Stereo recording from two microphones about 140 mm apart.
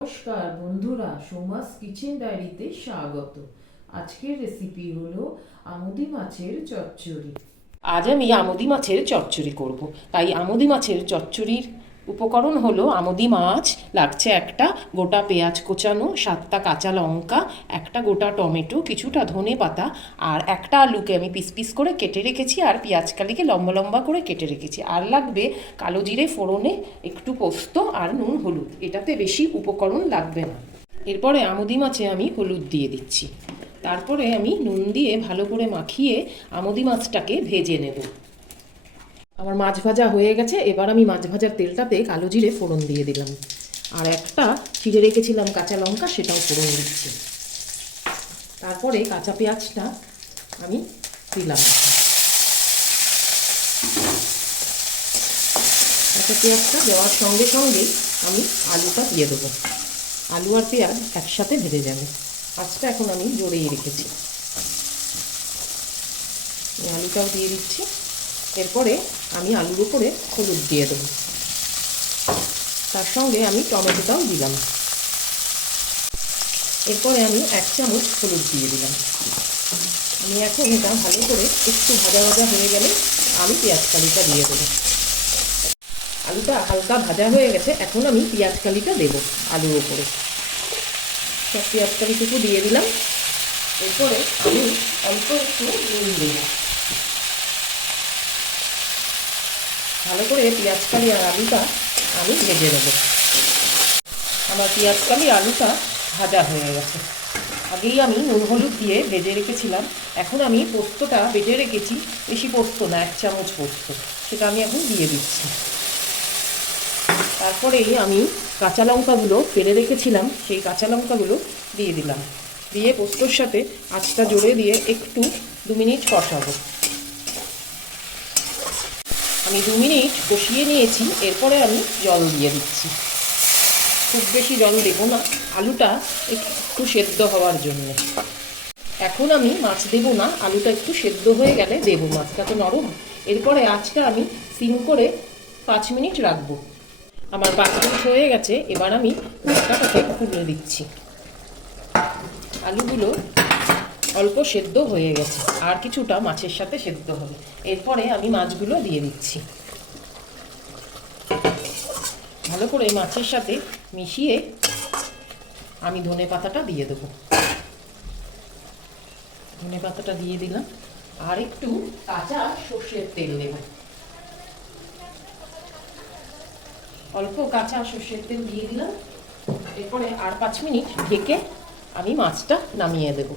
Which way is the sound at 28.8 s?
90° right.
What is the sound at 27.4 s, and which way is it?
A woman's voice, 65° right (ahead or behind).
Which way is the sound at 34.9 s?
90° right.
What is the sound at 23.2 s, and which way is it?
A woman's voice, 60° right (ahead or behind).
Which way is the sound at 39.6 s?
50° left (ahead or behind).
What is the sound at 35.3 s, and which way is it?
A woman's voice, 75° right (ahead or behind).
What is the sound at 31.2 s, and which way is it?
Speech, 60° right (ahead or behind).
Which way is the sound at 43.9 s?
60° left (ahead or behind).